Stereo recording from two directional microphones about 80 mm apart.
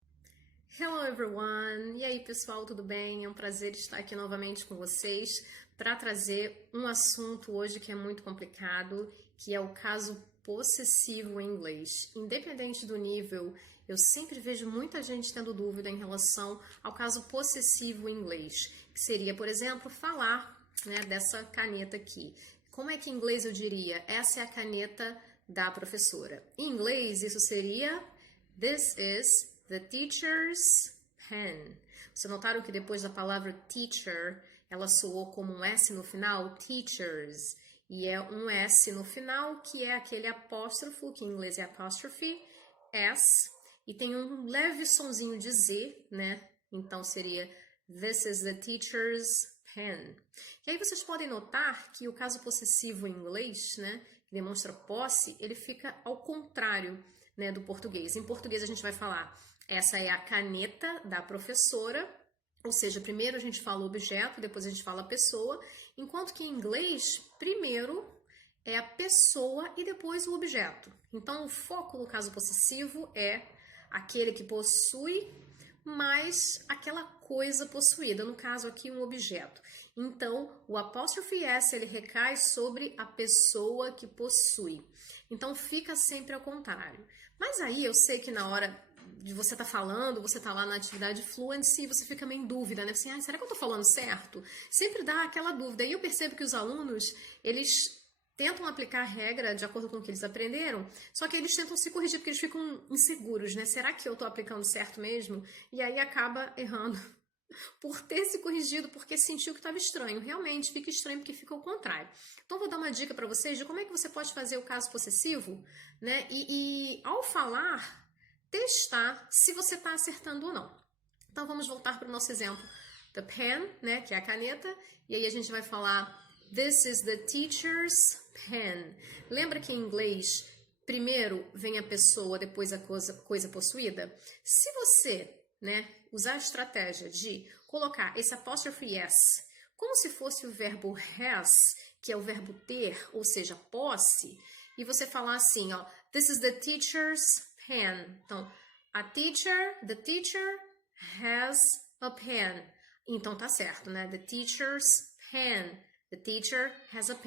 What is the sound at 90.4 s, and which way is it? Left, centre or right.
A woman's voice, right.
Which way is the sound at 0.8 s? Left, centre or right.
Right.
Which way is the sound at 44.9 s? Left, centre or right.
Right.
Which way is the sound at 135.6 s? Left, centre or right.
Right.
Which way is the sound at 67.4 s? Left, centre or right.
Right.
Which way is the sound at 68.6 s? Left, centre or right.
Right.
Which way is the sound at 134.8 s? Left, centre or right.
Right.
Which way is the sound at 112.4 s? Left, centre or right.
Right.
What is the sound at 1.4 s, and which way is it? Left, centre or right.
A woman's voice, right.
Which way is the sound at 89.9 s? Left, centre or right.
Right.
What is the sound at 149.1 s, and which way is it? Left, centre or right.
A woman's voice, right.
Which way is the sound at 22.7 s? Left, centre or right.
Right.